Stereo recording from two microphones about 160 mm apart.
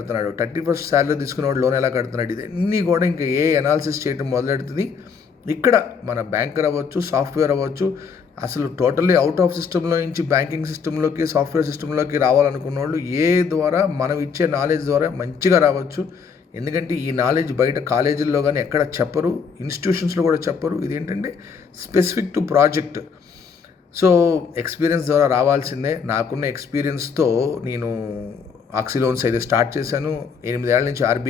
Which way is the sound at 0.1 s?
20° right (ahead or behind).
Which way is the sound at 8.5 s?
15° right (ahead or behind).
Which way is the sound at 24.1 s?
15° right (ahead or behind).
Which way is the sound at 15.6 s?
20° right (ahead or behind).